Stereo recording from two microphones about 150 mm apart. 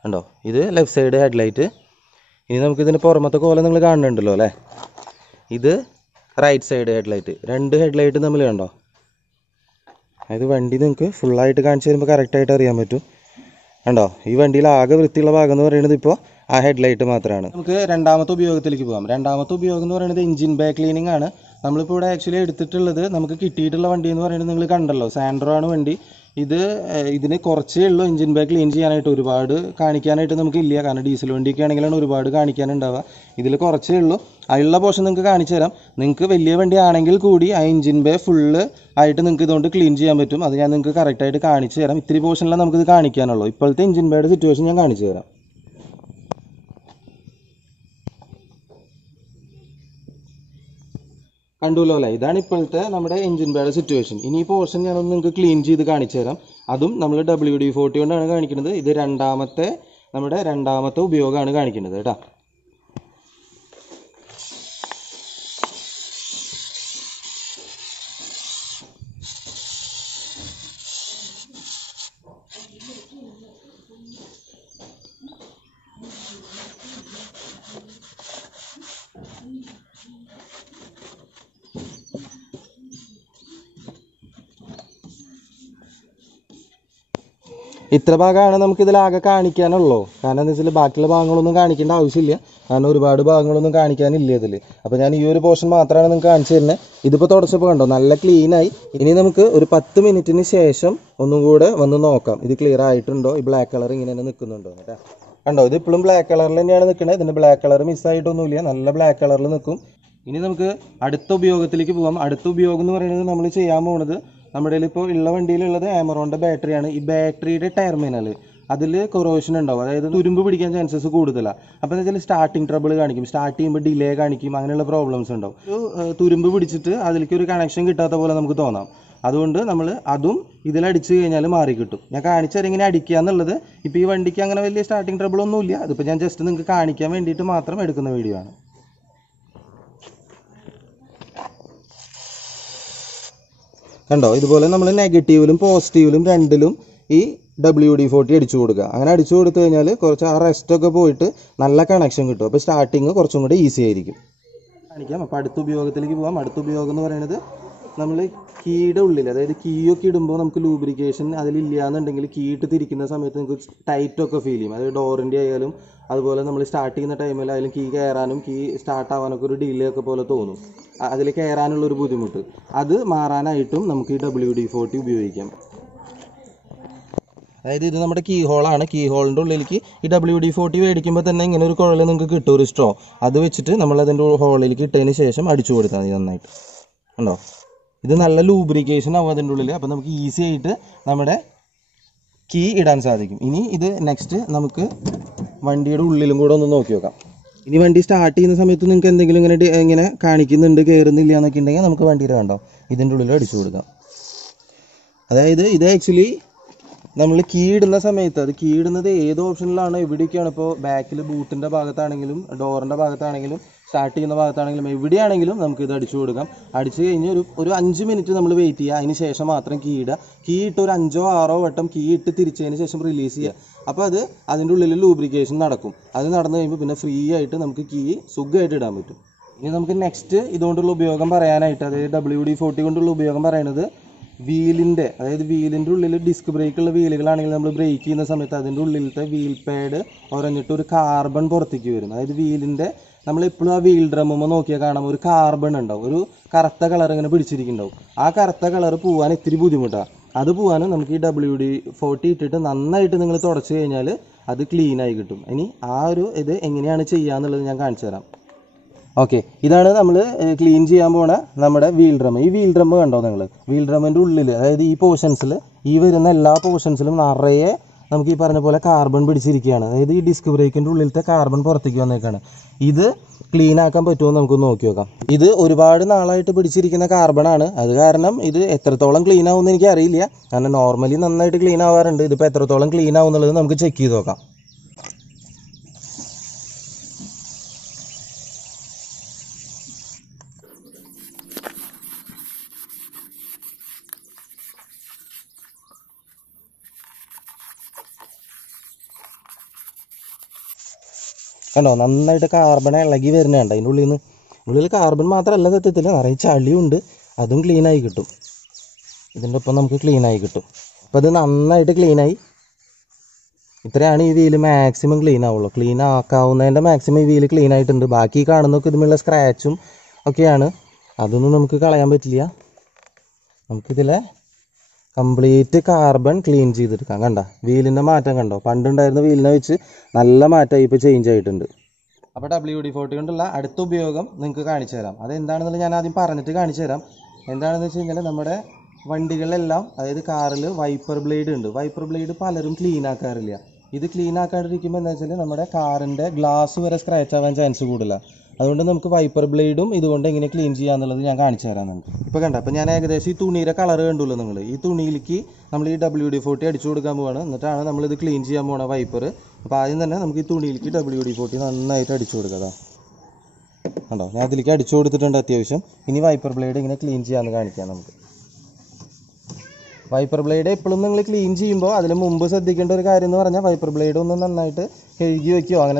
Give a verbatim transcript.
കണ്ടോ, ഇത് left side headlight. ഇനി നമുക്കിതിന് പുറമത്തെ കോലം നിങ്ങൾ കാണുന്നുണ്ടല്ലോ അല്ലേ, ഇത് റൈറ്റ് സൈഡ് ഹെഡ്ലൈറ്റ്. രണ്ട് ഹെഡ്ലൈറ്റ് നമ്മൾ കണ്ടോ, അതായത് വണ്ടി നിങ്ങൾക്ക് ഫുള്ളായിട്ട് കാണിച്ചു തരുമ്പോൾ കറക്റ്റായിട്ട് അറിയാൻ പറ്റും. കണ്ടോ, ഈ വണ്ടിയിൽ ആകെ വൃത്തിയുള്ള ഭാഗം എന്ന് പറയുന്നത് ഇപ്പോൾ ആ ഹെഡ്ലൈറ്റ് മാത്രമാണ്. നമുക്ക് രണ്ടാമത്തെ ഉപയോഗത്തിലേക്ക് പോകാം. രണ്ടാമത്തെ ഉപയോഗം എന്ന് പറയുന്നത് എഞ്ചിൻ ബേ ക്ലീനിങ് ആണ്. നമ്മളിപ്പോൾ ഇവിടെ ആക്ച്വലി എടുത്തിട്ടുള്ളത്, നമുക്ക് കിട്ടിയിട്ടുള്ള വണ്ടി എന്ന് പറയുന്നത് നിങ്ങൾ കണ്ടല്ലോ, സാൻഡ്രോ ആണ് വണ്ടി. ഇത് ഇതിന് കുറച്ചേ ഉള്ളൂ എഞ്ചിൻ ബേ ക്ലീൻ ചെയ്യാനായിട്ട്, ഒരുപാട് കാണിക്കാനായിട്ട് നമുക്കില്ല. കാരണം ഡീസൽ വണ്ടിയൊക്കെ ആണെങ്കിലാണ് ഒരുപാട് കാണിക്കാനുണ്ടാവുക. ഇതിൽ കുറച്ചേ ഉള്ളൂ. അതിലുള്ള പോർഷൻ നിങ്ങൾക്ക് കാണിച്ചു തരാം. നിങ്ങൾക്ക് വലിയ വണ്ടി ആണെങ്കിൽ കൂടി ആ എഞ്ചിൻ ബേ ഫുള്ള് ആയിട്ട് നിങ്ങൾക്ക് ഇതുകൊണ്ട് ക്ലീൻ ചെയ്യാൻ പറ്റും. അത് ഞാൻ നിങ്ങൾക്ക് കറക്റ്റായിട്ട് കാണിച്ചു തരാം. ഇത്തിരി പോർഷനിലാണ് നമുക്കിത് കാണിക്കാനുള്ളൂ. ഇപ്പോഴത്തെ എഞ്ചിൻ ബേയുടെ സിറ്റുവേഷൻ ഞാൻ കാണിച്ചു തരാം. കണ്ടുല്ലോ അല്ലേ, ഇതാണ് ഇപ്പോഴത്തെ നമ്മുടെ എഞ്ചിൻ ബേയുടെ സിറ്റുവേഷൻ. ഇനി ഈ പോർഷൻ ഞാനൊന്ന് നിങ്ങൾക്ക് ക്ലീൻ ചെയ്ത് കാണിച്ചു തരാം. അതും നമ്മൾ ഡബ്ല്യു ഡി ഫോർട്ടി കൊണ്ടാണ് കാണിക്കുന്നത്. ഇത് രണ്ടാമത്തെ നമ്മുടെ രണ്ടാമത്തെ ഉപയോഗമാണ് കാണിക്കുന്നത് കേട്ടോ. ഇത്ര ഭാഗമാണ് നമുക്കിതിലാകെ കാണിക്കാനുള്ളൂ. കാരണം എന്താ വെച്ചാൽ ബാക്കിയുള്ള ഭാഗങ്ങളൊന്നും കാണിക്കേണ്ട ആവശ്യമില്ല. കാരണം ഒരുപാട് ഭാഗങ്ങളൊന്നും കാണിക്കാനില്ല ഇതിൽ. അപ്പോൾ ഞാൻ ഈ ഒരു പോർഷൻ മാത്രമാണ് നിങ്ങൾക്ക് കാണിച്ചു തരുന്നത്. ഇതിപ്പോൾ തുടച്ചപ്പോൾ കണ്ടോ നല്ല ക്ലീനായി. ഇനി നമുക്ക് ഒരു പത്ത് മിനിറ്റിന് ശേഷം ഒന്നും കൂടെ വന്ന് നോക്കാം ഇത് ക്ലിയർ ആയിട്ടുണ്ടോ, ഈ ബ്ലാക്ക് കളർ ഇങ്ങനെ തന്നെ നിൽക്കുന്നുണ്ടോ കേട്ടോ. കണ്ടോ, ഇത് ഇപ്പോഴും ബ്ലാക്ക് കളറിൽ തന്നെയാണ് നിൽക്കുന്നത്. ഇതിൻ്റെ ബ്ലാക്ക് കളർ മിസ്സായിട്ടൊന്നുമില്ല, നല്ല ബ്ലാക്ക് കളറിൽ നിൽക്കും. ഇനി നമുക്ക് അടുത്ത ഉപയോഗത്തിലേക്ക് പോകാം. അടുത്ത ഉപയോഗം എന്ന് പറയുന്നത് നമ്മൾ ചെയ്യാൻ പോകുന്നത്, നമ്മുടെ ഇപ്പോൾ ഉള്ള വണ്ടിയിലുള്ളത് ആമറോണിൻ്റെ ബാറ്ററിയാണ്. ഈ ബാറ്ററിയുടെ ടെർമിനൽ അതിൽ കൊറോഷൻ ഉണ്ടാവും, അതായത് തുരുമ്പ് പിടിക്കാൻ ചാൻസസ് കൂടുതലാണ്. അപ്പോൾ എന്താ വെച്ചാൽ സ്റ്റാർട്ടിങ് ട്രബിൾ കാണിക്കും, സ്റ്റാർട്ട് ചെയ്യുമ്പോൾ ഡിലേ കാണിക്കും, അങ്ങനെയുള്ള പ്രോബ്ലംസ് ഉണ്ടാവും. ഒരു തുരുമ്പ് പിടിച്ചിട്ട് അതിലേക്ക് ഒരു കണക്ഷൻ കിട്ടാത്ത പോലെ നമുക്ക് തോന്നാം. അതുകൊണ്ട് നമ്മൾ അതും ഇതിലടിച്ച് കഴിഞ്ഞാൽ മാറി കിട്ടും. ഞാൻ കാണിച്ചാൽ എങ്ങനെ അടിക്കുക എന്നുള്ളത്. ഇപ്പോൾ ഈ വണ്ടിക്ക് അങ്ങനെ വലിയ സ്റ്റാർട്ടിങ് ട്രബിൾ ഒന്നുമില്ല. അതിപ്പോൾ ഞാൻ ജസ്റ്റ് നിങ്ങൾക്ക് കാണിക്കാൻ വേണ്ടിയിട്ട് മാത്രം എടുക്കുന്ന വീഡിയോ ആണ്. കണ്ടോ, ഇതുപോലെ നമ്മൾ നെഗറ്റീവിലും പോസിറ്റീവിലും രണ്ടിലും ഈ ഡബ്ല്യു ഡി ഫോർട്ടി അടിച്ചു കൊടുക്കുക. അങ്ങനെ അടിച്ചു കൊടുത്തു കഴിഞ്ഞാൽ കുറച്ച് ആ റെസ്റ്റൊക്കെ പോയിട്ട് നല്ല കണക്ഷൻ കിട്ടും. അപ്പോൾ സ്റ്റാർട്ടിങ് കുറച്ചും കൂടെ ഈസി ആയിരിക്കും. കാണിക്കാം. അപ്പോൾ അടുത്ത ഉപയോഗത്തിലേക്ക് പോകാം. അടുത്ത ഉപയോഗം എന്ന് പറയുന്നത്, നമ്മൾ കീയുടെ ഉള്ളിൽ, അതായത് കീയൊക്കെ ഇടുമ്പോൾ നമുക്ക് ലൂബ്രിക്കേഷൻ അതിലില്ല എന്നുണ്ടെങ്കിൽ കീ ഇട്ട് തിരിക്കുന്ന സമയത്ത് നമുക്ക് ടൈറ്റൊക്കെ ഫീൽ ചെയ്യും. അതായത് ഡോറിൻ്റെ ആയാലും അതുപോലെ നമ്മൾ സ്റ്റാർട്ട് ചെയ്യുന്ന ടൈമിൽ അതിലും കീ കയറാനും കീ സ്റ്റാർട്ട് ആവാനൊക്കെ ഒരു ഡിലേ ഒക്കെ പോലെ തോന്നും. അതിൽ കയറാനുള്ളൊരു ബുദ്ധിമുട്ട് അത് മാറാനായിട്ടും നമുക്ക് ഈ ഡബ്ല്യു ഡി ഫോർട്ടി ഉപയോഗിക്കാം. അതായത് ഇത് നമ്മുടെ കീ ഹോളാണ്. കീ ഹോളിൻ്റെ ഉള്ളിലേക്ക് ഈ ഡബ്ല്യു ഡി ഫോർട്ടി മേടിക്കുമ്പോൾ തന്നെ ഇങ്ങനെ ഒരു കുഴൽ നിങ്ങൾക്ക് കിട്ടും, ഒരു സ്ട്രോ. അത് വെച്ചിട്ട് നമ്മൾ അതിൻ്റെ ഹോളിലേക്ക് ഇട്ടതിന് ശേഷം അടിച്ചു കൊടുത്താൽ മതി നന്നായിട്ട്. ഉണ്ടോ, ഇത് നല്ല ലൂബ്രിക്കേഷൻ ആവും അതിൻ്റെ ഉള്ളിൽ. അപ്പോൾ നമുക്ക് ഈസി ആയിട്ട് നമ്മുടെ കീ ഇടാൻ സാധിക്കും. ഇനി ഇത് നെക്സ്റ്റ് നമുക്ക് വണ്ടിയുടെ ഉള്ളിലും കൂടെ ഒന്ന് നോക്കി നോക്കാം. ഇനി വണ്ടി സ്റ്റാർട്ട് ചെയ്യുന്ന സമയത്ത് നിങ്ങൾക്ക് എന്തെങ്കിലും ഇങ്ങനെ ഇങ്ങനെ കാണിക്കുന്നുണ്ട്, കയറുന്നില്ല എന്നൊക്കെ ഉണ്ടെങ്കിൽ നമുക്ക് വണ്ടിയുടെ കണ്ടോ ഇതിൻ്റെ ഉള്ളിൽ അടിച്ചു കൊടുക്കാം. അതായത് ഇത് ആക്ച്വലി നമ്മൾ കീ ഇടുന്ന സമയത്ത് അത് കീ ഇടുന്നത് ഏത് ഓപ്ഷനിലാണോ എവിടെയൊക്കെയാണ്, ഇപ്പോൾ ബാക്കിൽ ബൂട്ടിൻ്റെ ഭാഗത്താണെങ്കിലും ഡോറിൻ്റെ ഭാഗത്താണെങ്കിലും സ്റ്റാർട്ട് ചെയ്യുന്ന ഭാഗത്താണെങ്കിലും എവിടെയാണെങ്കിലും നമുക്ക് ഇത് അടിച്ചു കൊടുക്കാം. അടിച്ചു കഴിഞ്ഞ് ഒരു ഒരു അഞ്ച് മിനിറ്റ് നമ്മൾ വെയിറ്റ് ചെയ്യുക. അതിന് ശേഷം മാത്രം കീ ഇടുക. കീ ഇട്ട് ഒരു അഞ്ചോ ആറോ വട്ടം കീ ഇട്ട് തിരിച്ചതിന് ശേഷം റിലീസ് ചെയ്യുക. അപ്പോൾ അത് അതിൻ്റെ ഉള്ളിൽ ലൂബ്രിക്കേഷൻ നടക്കും. അത് നടന്നു കഴിയുമ്പോൾ പിന്നെ ഫ്രീ ആയിട്ട് നമുക്ക് കീ സുഖമായിട്ട് ഇടാൻ പറ്റും. ഇനി നമുക്ക് നെക്സ്റ്റ് ഇതുകൊണ്ടുള്ള ഉപയോഗം പറയാനായിട്ട്, അതായത് ഡബ്ല്യു ഡി ഫോർട്ടി കൊണ്ടുള്ള ഉപയോഗം പറയുന്നത് വീലിൻ്റെ, അതായത് വീലിൻ്റെ ഉള്ളിൽ ഡിസ്ക് ബ്രേക്കുള്ള വീലുകളാണെങ്കിൽ നമ്മൾ ബ്രേക്ക് ചെയ്യുന്ന സമയത്ത് അതിൻ്റെ ഉള്ളിലത്തെ വീൽ പാഡ് ഉറഞ്ഞിട്ട് ഒരു കാർബൺ പുറത്തേക്ക് വരും. അതായത് വീലിൻ്റെ നമ്മളെപ്പോഴും ആ വീൽ ഡ്രമ്മുമ്പോൾ നോക്കിയാൽ കാണാം ഒരു കാർബൺ ഉണ്ടാവും, ഒരു കറുത്ത കളർ ഇങ്ങനെ പിടിച്ചിരിക്കുന്നുണ്ടാവും. ആ കറുത്ത കളർ പോകാൻ ഇത്തിരി ബുദ്ധിമുട്ടാണ്. അത് പോകാനും നമുക്ക് ഈ ഡബ്ല്യു ഡി ഫോർട്ടി ഇട്ടിട്ട് നന്നായിട്ട് നിങ്ങൾ തുടച്ച് കഴിഞ്ഞാൽ അത് ക്ലീനായി കിട്ടും. ഇനി ആ ഒരു ഇത് എങ്ങനെയാണ് ചെയ്യുക എന്നുള്ളത് ഞാൻ കാണിച്ചു തരാം. ഓക്കെ, ഇതാണ് നമ്മൾ ക്ലീൻ ചെയ്യാൻ പോണ നമ്മുടെ വീൽ ഡ്രം. ഈ വീൽ ഡ്രം കണ്ടോ നിങ്ങൾ, വീൽ ഡ്രമ്മിൻ്റെ ഉള്ളിൽ അതായത് ഈ പോർഷൻസിൽ ഈ വരുന്ന എല്ലാ പോർഷൻസിലും നിറയെ നമുക്ക് ഈ പറഞ്ഞ പോലെ കാർബൺ പിടിച്ചിരിക്കുകയാണ്. അതായത് ഈ ഡിസ്ക് ബ്രേക്കിൻ്റെ ഉള്ളിലത്തെ കാർബൺ പുറത്തേക്ക് വന്നേക്കാണ്. ഇത് ക്ലീൻ ആക്കാൻ പറ്റുമോ നമുക്ക് നോക്കി നോക്കാം. ഇത് ഒരുപാട് നാളായിട്ട് പിടിച്ചിരിക്കുന്ന കാർബണാണ്. അത് കാരണം ഇത് എത്രത്തോളം ക്ലീൻ ആവുമെന്ന് എനിക്ക് അറിയില്ല. കാരണം നോർമലി നന്നായിട്ട് ക്ലീൻ ആവാറുണ്ട്. ഇതിപ്പോൾ എത്രത്തോളം ക്ലീൻ ആവും എന്നുള്ളത് നമുക്ക് ചെക്ക് ചെയ്ത് നോക്കാം. കണ്ടോ, നന്നായിട്ട് കാർബൺ ഇളകി വരുന്നുണ്ട് അതിൻ്റെ ഉള്ളിൽ നിന്ന്. ഉള്ളിൽ കാർബൺ മാത്രമല്ല, സത്യത്തിൽ നിറയെ ചളിയുണ്ട്. അതും ക്ലീനായി കിട്ടും. ഇതിൻ്റെ ഒപ്പം നമുക്ക് ക്ലീനായി കിട്ടും. അപ്പോൾ അത് നന്നായിട്ട് ക്ലീനായി. ഇത്രയാണ് ഈ വീല് മാക്സിമം ക്ലീൻ ആവുള്ളൂ. ക്ലീൻ ആക്കാവുന്നതിൻ്റെ മാക്സിമം ഈ വീല് ക്ലീൻ ആയിട്ടുണ്ട്. ബാക്കി കാണുന്നതൊക്കെ ഇതുമുള്ള സ്ക്രാച്ചും ഒക്കെയാണ്. അതൊന്നും നമുക്ക് കളയാൻ പറ്റില്ല. നമുക്കിതിലെ കംപ്ലീറ്റ് കാർബൺ ക്ലീൻ ചെയ്തെടുക്കാം. കണ്ട വീലിൻ്റെ മാറ്റം കണ്ടോ, പണ്ടുണ്ടായിരുന്ന വീലിനെ വെച്ച് നല്ല മാറ്റം ഇപ്പോൾ ചേഞ്ച് ആയിട്ടുണ്ട്. അപ്പോൾ ഡബ്ല്യു ഡി ഫോർട്ടി കൊണ്ടുള്ള അടുത്ത ഉപയോഗം നിങ്ങൾക്ക് കാണിച്ചു തരാം. അതെന്താണെന്നുള്ളത് ഞാൻ ആദ്യം പറഞ്ഞിട്ട് കാണിച്ചു തരാം. എന്താണെന്ന് വെച്ച് കഴിഞ്ഞാൽ നമ്മുടെ വണ്ടികളിലെല്ലാം, അതായത് കാറിൽ വൈപ്പർ ബ്ലേഡ് ഉണ്ട്. വൈപ്പർ ബ്ലേഡ് പലരും ക്ലീൻ ആക്കാറില്ല. ഇത് ക്ലീൻ ആക്കാണ്ടിരിക്കുമ്പോൾ എന്താ വെച്ചാൽ നമ്മുടെ കാറിൻ്റെ ഗ്ലാസ് വരെ സ്ക്രാച്ച് ആവാൻ ചാൻസ് കൂടുതലാണ്. അതുകൊണ്ട് നമുക്ക് വൈപ്പർ ബ്ലേഡും ഇതുകൊണ്ട് എങ്ങനെ ക്ലീൻ ചെയ്യാന്നുള്ളത് ഞാൻ കാണിച്ചു തരാം നിങ്ങൾക്ക്. ഇപ്പോൾ കണ്ട, അപ്പോൾ ഞാൻ ഏകദേശം ഈ തുണിയുടെ കളർ കണ്ടുള്ളൂ നിങ്ങൾ. ഈ തുണിയിലേക്ക് നമ്മൾ ഈ ഡബ്ല്യു ഡി ഫോർട്ടി അടിച്ചു കൊടുക്കാൻ പോവാണ്. എന്നിട്ടാണ് നമ്മളിത് ക്ലീൻ ചെയ്യാൻ പോകണ വൈപ്പർ. അപ്പോൾ ആദ്യം തന്നെ നമുക്ക് ഈ തുണിയിലേക്ക് ഡബ്ല്യു ഡി ഫോർട്ടി നന്നായിട്ട് അടിച്ചു കൊടുക്കാം. കണ്ടോ, ഞാൻ അതിലേക്ക് അടിച്ചു കൊടുത്തിട്ടുണ്ട് അത്യാവശ്യം. ഇനി വൈപ്പർ ബ്ലേഡ് ഇങ്ങനെ ക്ലീൻ ചെയ്യാമെന്ന് കാണിക്കാം നമുക്ക്. വൈപ്പർ ബ്ലേഡ് എപ്പോഴും നിങ്ങൾ ക്ലീൻ ചെയ്യുമ്പോൾ അതിന് മുമ്പ് ശ്രദ്ധിക്കേണ്ട ഒരു കാര്യം എന്ന് പറഞ്ഞാൽ വൈപ്പർ ബ്ലേഡ് ഒന്ന് നന്നായിട്ട് കഴുകി വയ്ക്കുകയോ അങ്ങനെ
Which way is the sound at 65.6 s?
5° left (ahead or behind).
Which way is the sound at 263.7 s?
15° left (ahead or behind).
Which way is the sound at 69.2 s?
40° right (ahead or behind).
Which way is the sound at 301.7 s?
70° left (ahead or behind).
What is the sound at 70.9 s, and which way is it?
Music, 45° right (ahead or behind).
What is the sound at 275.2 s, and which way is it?
A man's voice, 30° left (ahead or behind).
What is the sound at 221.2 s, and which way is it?
A man's voice, 30° right (ahead or behind).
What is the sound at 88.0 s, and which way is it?
A man's voice, 5° left (ahead or behind).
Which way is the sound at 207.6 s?
10° right (ahead or behind).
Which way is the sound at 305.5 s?
40° left (ahead or behind).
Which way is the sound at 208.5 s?
25° right (ahead or behind).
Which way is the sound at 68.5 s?
15° right (ahead or behind).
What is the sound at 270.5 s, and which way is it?
A man's voice, 20° left (ahead or behind).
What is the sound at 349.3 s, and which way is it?
A man's voice, 50° left (ahead or behind).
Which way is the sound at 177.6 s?
65° right (ahead or behind).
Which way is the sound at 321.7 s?
45° left (ahead or behind).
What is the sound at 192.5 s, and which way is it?
A man's voice, 55° right (ahead or behind).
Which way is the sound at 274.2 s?
10° left (ahead or behind).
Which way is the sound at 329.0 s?
20° left (ahead or behind).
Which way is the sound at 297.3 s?
15° right (ahead or behind).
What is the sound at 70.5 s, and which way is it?
Music, 30° right (ahead or behind).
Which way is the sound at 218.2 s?
10° right (ahead or behind).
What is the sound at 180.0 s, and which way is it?
A man's voice, 35° right (ahead or behind).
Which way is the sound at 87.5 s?
Centre (ahead or behind).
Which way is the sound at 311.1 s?
30° left (ahead or behind).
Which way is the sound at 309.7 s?
60° left (ahead or behind).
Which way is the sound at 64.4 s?
25° right (ahead or behind).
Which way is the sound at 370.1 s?
15° left (ahead or behind).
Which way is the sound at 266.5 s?
25° left (ahead or behind).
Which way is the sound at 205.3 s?
90° right.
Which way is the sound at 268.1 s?
15° left (ahead or behind).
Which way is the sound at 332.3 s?
5° right (ahead or behind).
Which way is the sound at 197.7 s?
55° right (ahead or behind).